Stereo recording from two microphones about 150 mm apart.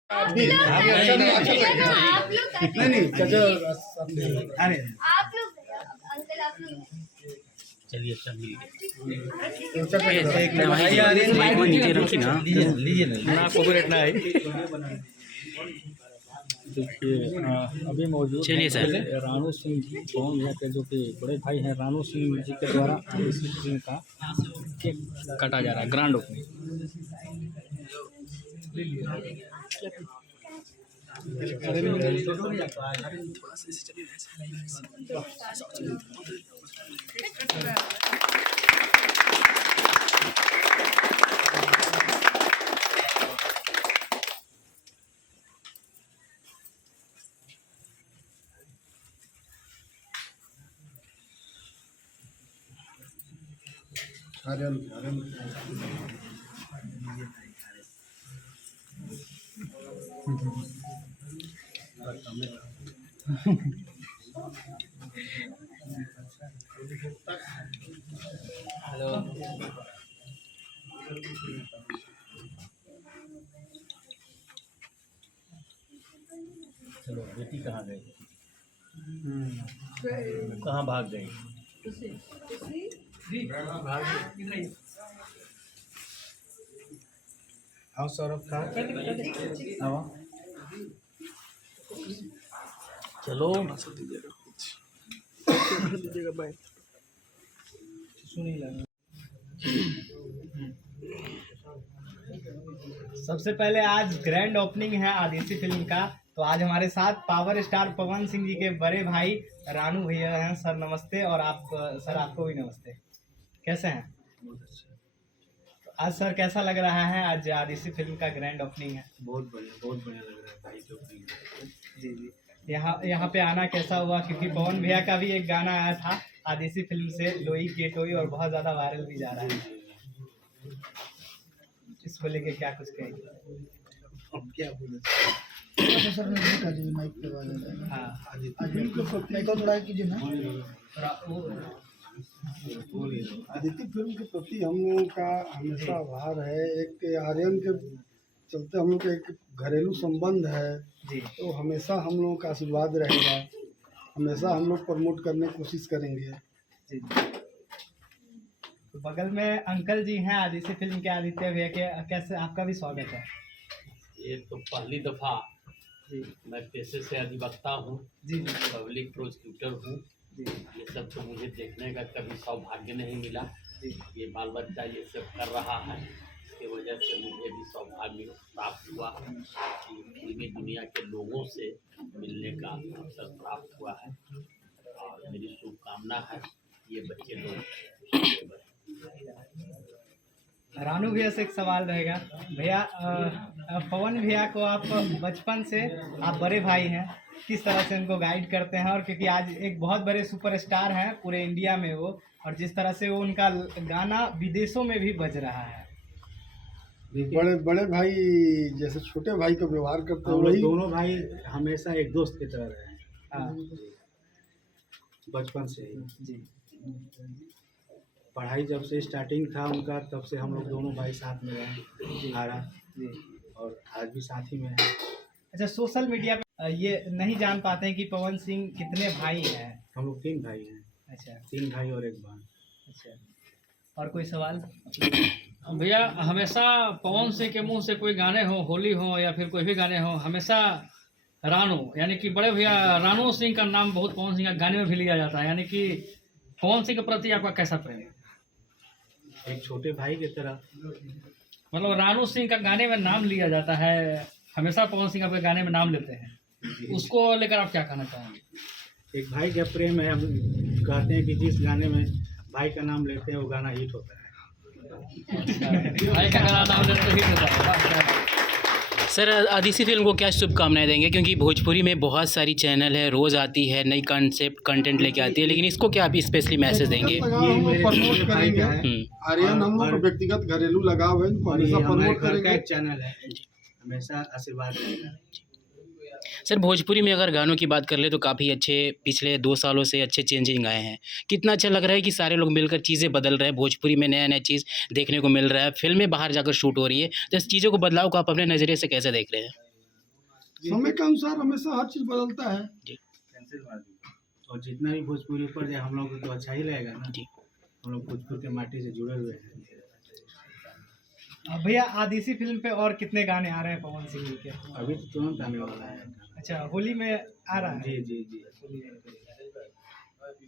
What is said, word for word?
आप लोग नहीं नहीं अरे आप लोग अंकल आप लोग चलिए सब मिल गए नीचे रखी ना लीजिए ना कोऑपरेट ना है देखिए अभी मौजूद चलिए सर रानू सिंह जी कौन यहाँ के जो कि बड़े भाई हैं रानू सिंह जी के द्वारा सिंह का केक काटा जा रहा है grand opening Aryan Aryan hello चलो बेटी कहाँ गई कहाँ भाग गई हाँ सौरभ कहाँ चलो सबसे पहले आज ग्रैंड ओपनिंग है आदित्य फिल्म का, तो आज हमारे साथ पावर स्टार पवन सिंह जी के बड़े भाई रानू भैया हैं। सर नमस्ते, और आप सर आपको भी नमस्ते, कैसे हैं? तो आज सर कैसा लग रहा है? आज आदित्य फिल्म का ग्रैंड ओपनिंग है। बहुत बढ़िया बहुत बढ़िया लग रहा है भाई जो जी जी यहाँ यहाँ पे आना कैसा हुआ? क्योंकि पवन भैया का भी एक गाना आया था आदित्य फिल्म से, लोई गेटोई, और बहुत ज़्यादा वायरल भी जा रहा है। इसको लेके क्या कुछ कहेंगे? अब क्या बोले सर ने नहीं कहा जी माइक पे वाले हां आज माइक को थोड़ा कीजिए ना थोड़ा वो बोलिए। आदित्य फिल्म के प्रति हम लोगों का हमेशा आभार है। एक आर्यन के चलते हम लोग का एक घरेलू संबंध है जी, तो हमेशा हम लोगों का आशीर्वाद रहेगा, हमेशा हम लोग प्रमोट करने की कोशिश करेंगे जी। तो बगल में अंकल जी हैं आदित्य फिल्म के, आदित्य भैया के, कैसे आपका भी स्वागत है। ये तो पहली दफ़ा जी मैं पेशे से अधिवक्ता हूँ जी, पब्लिक प्रोसिक्यूटर हूँ जी। ये सब तो मुझे देखने का कभी सौभाग्य नहीं मिला जी। ये बाल बच्चा ये सब कर रहा है, इसकी वजह से मुझे भी सौभाग्य प्राप्त हुआ कि फिल्मी दुनिया के लोगों से मिलने का अवसर प्राप्त हुआ है। और मेरी शुभकामना है ये बच्चे लोग। रानू भैया से एक सवाल रहेगा। भैया पवन भैया को आप बचपन से, आप बड़े भाई हैं, किस तरह से उनको गाइड करते हैं? और क्योंकि आज एक बहुत बड़े सुपरस्टार हैं पूरे इंडिया में वो, और जिस तरह से वो उनका गाना विदेशों में भी बज रहा है। बड़े बड़े भाई जैसे छोटे भाई का व्यवहार करते हैं, वही दोनों भाई हमेशा एक दोस्त की तरह रहे हैं बचपन से ही जी। पढ़ाई जब से स्टार्टिंग था उनका, तब से हम लोग दोनों भाई साथ में रहे आ रहा जी, और आज भी साथ ही में है। अच्छा, सोशल मीडिया पे ये नहीं जान पाते हैं कि पवन सिंह कितने भाई हैं? हम लोग तीन भाई हैं। अच्छा, तीन भाई और एक बहन। अच्छा, और कोई सवाल? भैया हमेशा पवन सिंह के मुंह से कोई गाने हो, होली हो या फिर कोई भी गाने हो, हमेशा रानू यानी कि बड़े भैया रानू सिंह का नाम बहुत पवन सिंह का गाने में भी लिया जाता है। यानी कि पवन सिंह के प्रति आपका कैसा प्रेम है? एक छोटे भाई की तरह। मतलब रानू सिंह का गाने में नाम लिया जाता है, हमेशा पवन सिंह आपके गाने में नाम लेते हैं, उसको लेकर आप क्या कहना चाहेंगे? एक भाई का प्रेम है। हम कहते हैं कि जिस गाने में भाई का नाम लेते हैं वो गाना हिट होता है। भाई का गाना नाम लेते हिट होता है। सर, आदिशि फिल्म को क्या शुभकामनाएं देंगे? क्योंकि भोजपुरी में बहुत सारी चैनल है, रोज़ आती है, नई कंसेप्ट कंटेंट लेके आती है, लेकिन इसको क्या आप स्पेशली मैसेज देंगे? प्रमोट करेंगे। आर्यन हम लोग व्यक्तिगत घरेलू लगाव है, प्रमोट करेंगे। चैनल है, हमेशा आशीर्वाद रहेगा। सर, भोजपुरी में अगर गानों की बात कर ले तो काफ़ी अच्छे पिछले दो सालों से अच्छे चेंजिंग आए हैं। कितना अच्छा लग रहा है कि सारे लोग मिलकर चीज़ें बदल रहे हैं, भोजपुरी में नया नया चीज़ देखने को मिल रहा है, फिल्में बाहर जाकर शूट हो रही है। तो इस चीज़ों को बदलाव को आप अपने नज़रिए से कैसे देख रहे हैं? समय के अनुसार हमेशा हर चीज़ बदलता है जी, और जितना भी भोजपुरी ऊपर जाए हम लोग को तो अच्छा ही लगेगा ना जी। हम लोग भोजपुर के माटी से जुड़े हुए हैं। भैया आदिशि फिल्म पे और कितने गाने आ रहे हैं पवन सिंह के? अभी तो तुरंत आने वाला है। अच्छा, होली में आ रहा है? जी जी जी।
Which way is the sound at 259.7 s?
25° right (ahead or behind).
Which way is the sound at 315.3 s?
25° right (ahead or behind).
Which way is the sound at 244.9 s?
90° right.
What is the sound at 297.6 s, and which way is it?
A man's voice, 5° left (ahead or behind).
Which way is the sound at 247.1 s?
40° right (ahead or behind).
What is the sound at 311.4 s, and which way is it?
Speech, 40° right (ahead or behind).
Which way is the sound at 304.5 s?
25° right (ahead or behind).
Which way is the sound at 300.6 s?
Centre (ahead or behind).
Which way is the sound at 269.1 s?
Centre (ahead or behind).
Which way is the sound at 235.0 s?
15° right (ahead or behind).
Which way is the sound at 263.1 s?
30° right (ahead or behind).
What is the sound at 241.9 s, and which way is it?
Speech, 90° right.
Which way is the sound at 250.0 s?
30° right (ahead or behind).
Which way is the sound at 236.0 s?
90° right.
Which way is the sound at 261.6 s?
30° right (ahead or behind).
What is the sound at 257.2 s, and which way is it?
Speech, 90° right.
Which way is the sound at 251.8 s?
90° right.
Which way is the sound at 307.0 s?
Centre (ahead or behind).